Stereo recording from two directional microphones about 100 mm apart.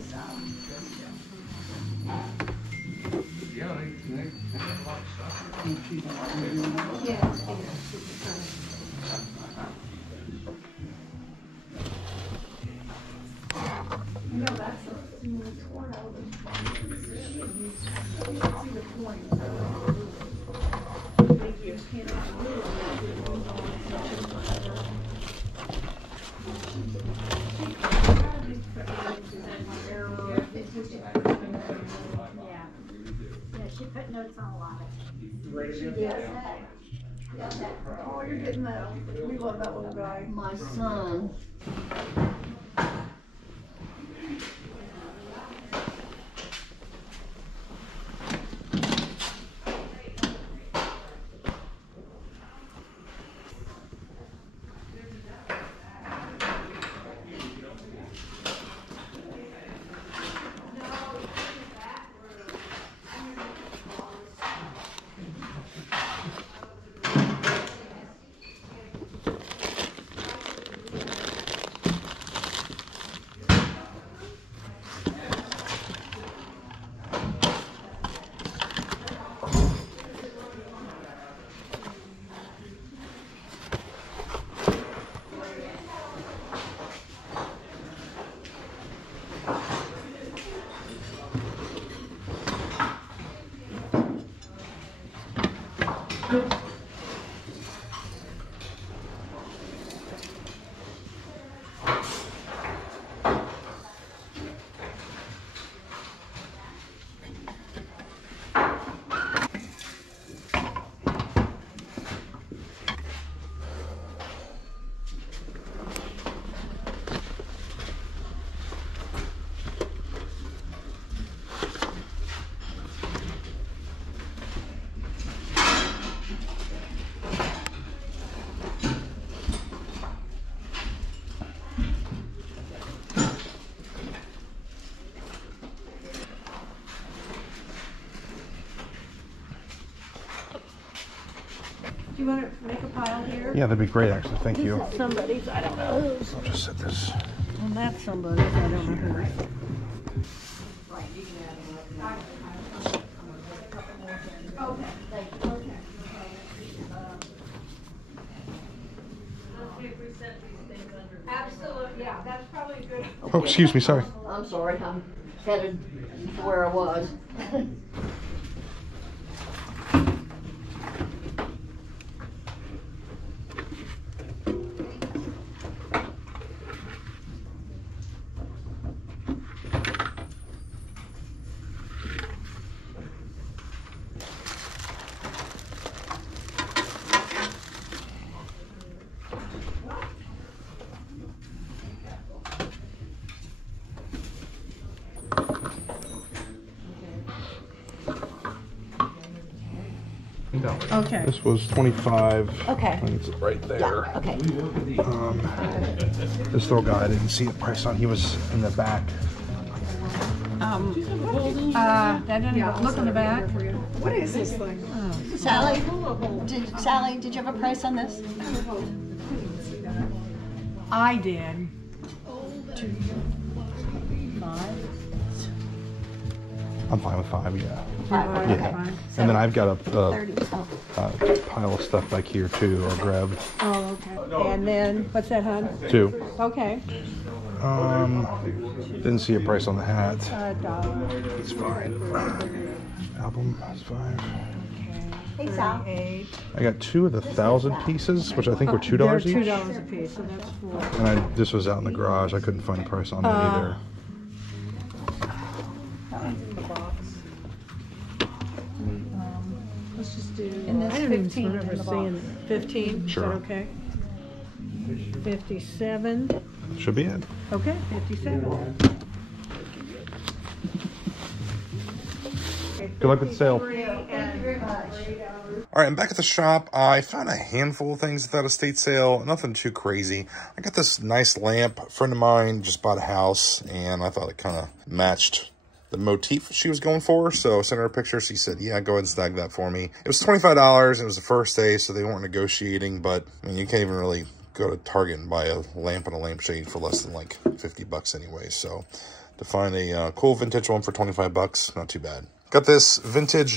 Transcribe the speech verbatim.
Yeah, they, they, they have a lot of stuff. Yeah. No, that's a torn out of the point. Thank you. She put notes on a lot of things. She did. Yeah. Oh, you're getting that. We love that little guy. My son. Do you want to make a pile here? Yeah, that'd be great, actually. Thank this you. This is somebody's. I don't know whose. I'll just set this. And that's somebody's. I don't know whose. Right, you can add a little. Okay, thank you. Okay. Absolutely, yeah, that's probably good. Oh, excuse me, sorry. I'm sorry, I'm headed to where I was. No. Okay. This was twenty-five. Okay. And it's right there. Yeah. Okay. Um, this little guy, I didn't see the price on. He was in the back. Um. Uh, that didn't yeah, look in the back. What is this thing? Oh. Sally, did Sally? Did you have a price on this? I did. Two. Five. I'm fine with five. Yeah. Five, yeah. Okay. So and then I've got a, a, a pile of stuff back here too, I'll grab. Oh, okay. And then, what's that, hon? Two. Okay. Um, didn't see a price on the hat. A dollar. It's fine. Album is five. Hey, Sal. Eight. I got two of the thousand pieces, which I think were two dollars each. Two dollars a piece, so that's four. And I, this was out in the garage. I couldn't find a price on that uh, either. In this fifteen, I remember seeing fifteen. Sure. Is that okay? fifty-seven. Should be it. Okay, fifty-seven. Good luck with the sale. Thank you very much. All right, I'm back at the shop. Uh, I found a handful of things at that estate sale. Nothing too crazy. I got this nice lamp. A friend of mine just bought a house, and I thought it kind of matched the motif she was going for, so I sent her a picture. She said, yeah, go ahead and snag that for me. It was twenty-five dollars. It was the first day, so they weren't negotiating, but I mean, you can't even really go to Target and buy a lamp and a lampshade for less than like fifty bucks anyway. So to find a uh, cool vintage one for twenty-five bucks, not too bad. Got this vintage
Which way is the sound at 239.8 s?
25° right (ahead or behind).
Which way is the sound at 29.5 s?
20° right (ahead or behind).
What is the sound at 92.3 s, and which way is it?
Train, 10° right (ahead or behind).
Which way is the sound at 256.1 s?
20° right (ahead or behind).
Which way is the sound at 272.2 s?
10° right (ahead or behind).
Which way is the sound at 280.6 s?
30° right (ahead or behind).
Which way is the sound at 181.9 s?
10° right (ahead or behind).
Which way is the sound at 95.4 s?
10° right (ahead or behind).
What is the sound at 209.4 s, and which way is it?
Music, 10° right (ahead or behind).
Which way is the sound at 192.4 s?
15° right (ahead or behind).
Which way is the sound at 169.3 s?
10° right (ahead or behind).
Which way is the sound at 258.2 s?
5° right (ahead or behind).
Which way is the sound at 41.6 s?
10° right (ahead or behind).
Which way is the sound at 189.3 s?
15° right (ahead or behind).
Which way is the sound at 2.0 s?
10° right (ahead or behind).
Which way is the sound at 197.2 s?
15° right (ahead or behind).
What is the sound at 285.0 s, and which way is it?
Speech, 45° right (ahead or behind).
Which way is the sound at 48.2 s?
5° right (ahead or behind).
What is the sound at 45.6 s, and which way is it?
Walk, 15° right (ahead or behind).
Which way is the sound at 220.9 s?
5° right (ahead or behind).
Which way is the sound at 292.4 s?
50° right (ahead or behind).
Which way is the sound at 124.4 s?
10° right (ahead or behind).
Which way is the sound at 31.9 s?
15° right (ahead or behind).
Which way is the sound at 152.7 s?
10° right (ahead or behind).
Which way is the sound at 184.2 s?
10° right (ahead or behind).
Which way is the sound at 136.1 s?
5° right (ahead or behind).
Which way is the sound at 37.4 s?
15° right (ahead or behind).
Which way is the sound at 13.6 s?
5° right (ahead or behind).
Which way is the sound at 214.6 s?
10° right (ahead or behind).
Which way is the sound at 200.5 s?
10° right (ahead or behind).